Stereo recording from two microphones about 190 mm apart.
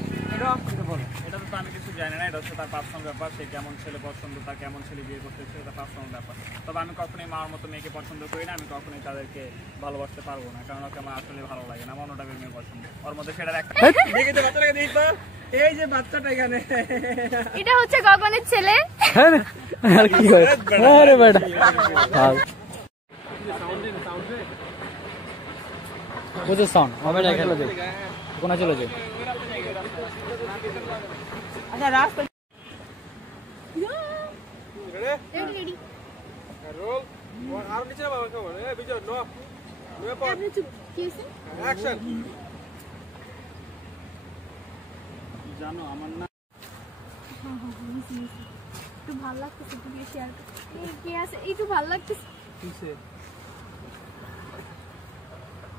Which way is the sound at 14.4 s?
45° right (ahead or behind).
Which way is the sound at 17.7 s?
5° right (ahead or behind).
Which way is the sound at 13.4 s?
Centre (ahead or behind).